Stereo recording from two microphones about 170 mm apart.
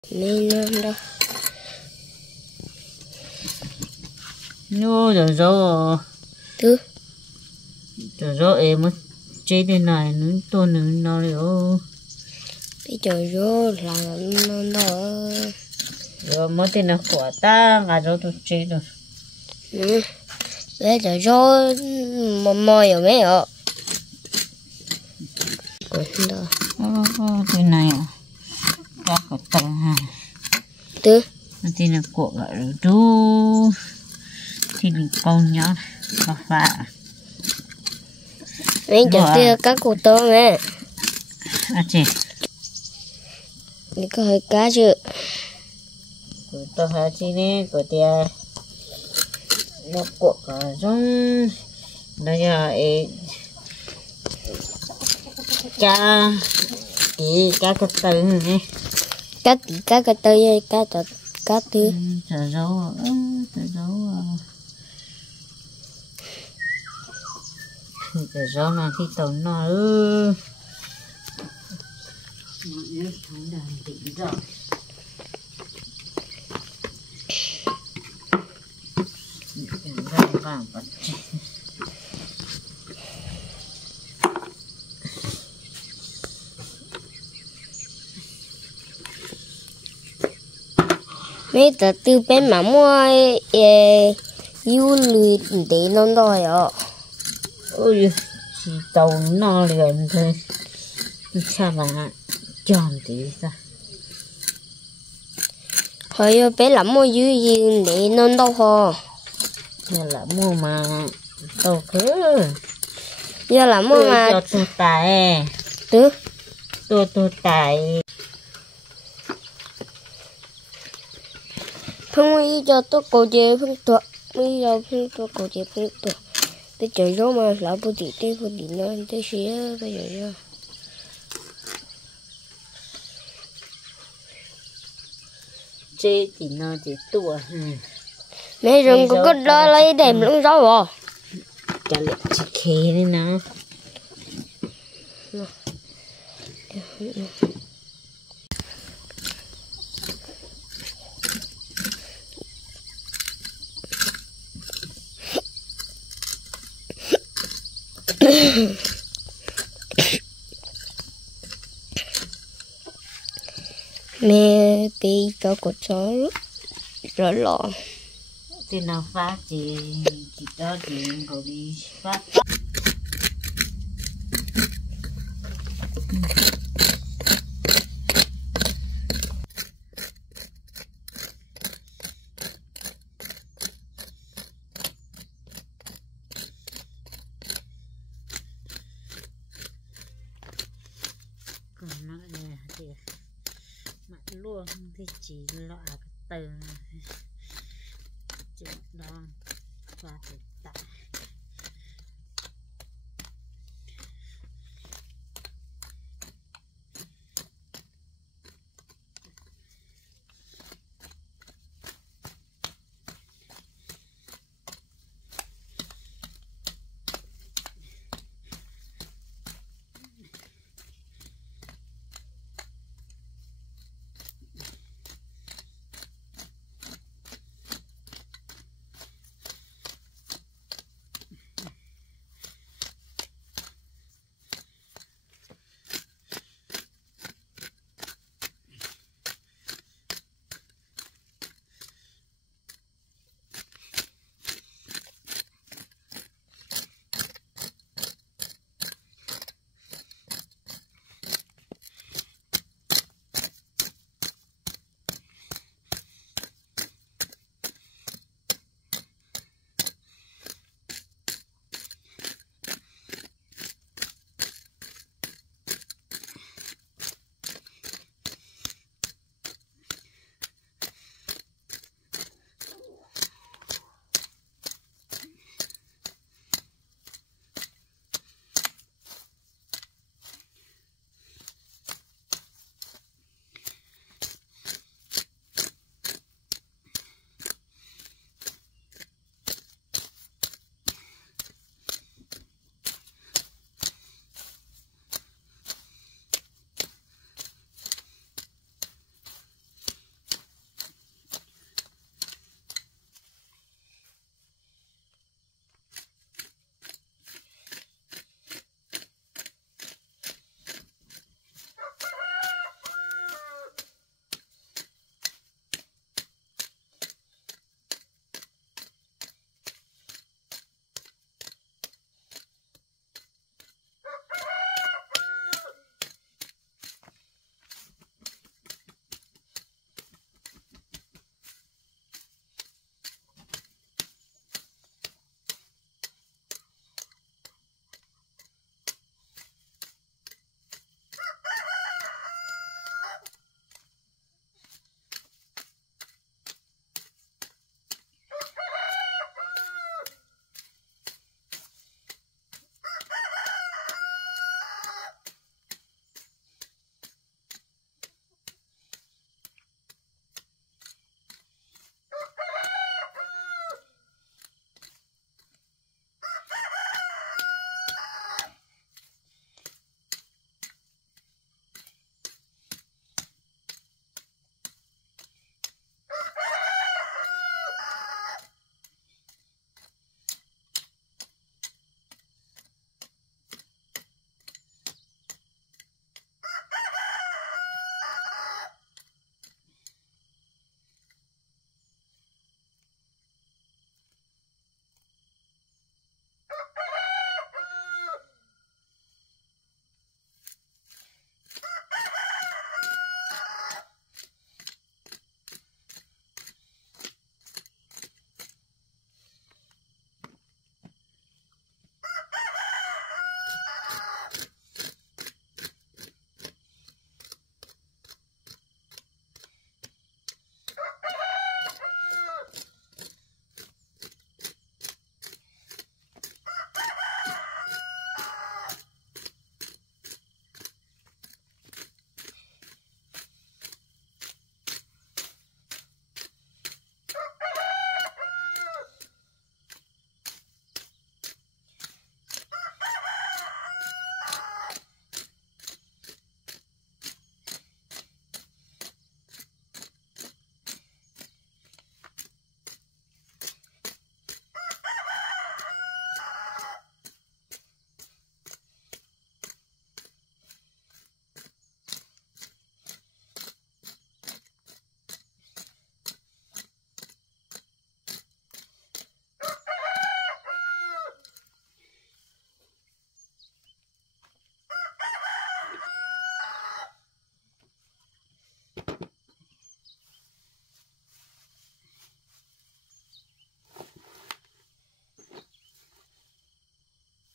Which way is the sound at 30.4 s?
Centre (ahead or behind).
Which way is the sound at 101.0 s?
10° right (ahead or behind).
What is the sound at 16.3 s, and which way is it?
Speech, 50° right (ahead or behind).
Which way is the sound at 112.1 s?
15° right (ahead or behind).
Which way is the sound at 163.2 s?
5° right (ahead or behind).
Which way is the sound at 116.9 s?
5° left (ahead or behind).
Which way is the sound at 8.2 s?
10° right (ahead or behind).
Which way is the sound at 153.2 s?
Centre (ahead or behind).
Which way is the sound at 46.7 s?
5° right (ahead or behind).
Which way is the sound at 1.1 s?
20° right (ahead or behind).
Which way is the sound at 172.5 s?
15° right (ahead or behind).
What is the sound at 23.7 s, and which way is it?
Coin, 40° right (ahead or behind).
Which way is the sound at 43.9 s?
Centre (ahead or behind).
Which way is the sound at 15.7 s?
25° right (ahead or behind).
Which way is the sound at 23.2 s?
Centre (ahead or behind).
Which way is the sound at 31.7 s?
5° right (ahead or behind).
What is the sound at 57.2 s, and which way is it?
Speech, 15° right (ahead or behind).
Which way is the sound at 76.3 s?
10° right (ahead or behind).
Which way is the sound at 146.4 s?
Centre (ahead or behind).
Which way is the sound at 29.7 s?
10° right (ahead or behind).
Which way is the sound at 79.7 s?
Centre (ahead or behind).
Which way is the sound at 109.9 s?
20° right (ahead or behind).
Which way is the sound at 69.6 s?
15° right (ahead or behind).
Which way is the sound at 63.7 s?
15° right (ahead or behind).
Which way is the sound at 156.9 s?
Centre (ahead or behind).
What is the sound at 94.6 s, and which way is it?
Speech, 20° right (ahead or behind).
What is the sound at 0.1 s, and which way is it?
Speech, centre (ahead or behind).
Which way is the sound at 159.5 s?
5° left (ahead or behind).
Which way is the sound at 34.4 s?
5° left (ahead or behind).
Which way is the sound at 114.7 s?
5° left (ahead or behind).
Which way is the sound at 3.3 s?
Centre (ahead or behind).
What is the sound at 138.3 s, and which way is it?
Speech, centre (ahead or behind).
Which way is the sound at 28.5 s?
10° right (ahead or behind).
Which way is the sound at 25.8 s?
Centre (ahead or behind).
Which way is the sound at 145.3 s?
5° left (ahead or behind).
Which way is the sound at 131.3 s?
5° right (ahead or behind).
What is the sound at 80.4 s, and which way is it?
Cricket, 10° right (ahead or behind).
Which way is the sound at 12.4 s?
Centre (ahead or behind).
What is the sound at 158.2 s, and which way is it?
Throat clearing, 5° right (ahead or behind).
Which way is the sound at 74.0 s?
10° right (ahead or behind).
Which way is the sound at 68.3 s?
10° right (ahead or behind).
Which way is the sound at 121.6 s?
10° right (ahead or behind).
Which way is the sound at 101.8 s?
10° right (ahead or behind).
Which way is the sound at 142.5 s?
25° right (ahead or behind).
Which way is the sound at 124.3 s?
5° right (ahead or behind).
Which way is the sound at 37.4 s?
Centre (ahead or behind).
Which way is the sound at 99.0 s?
15° right (ahead or behind).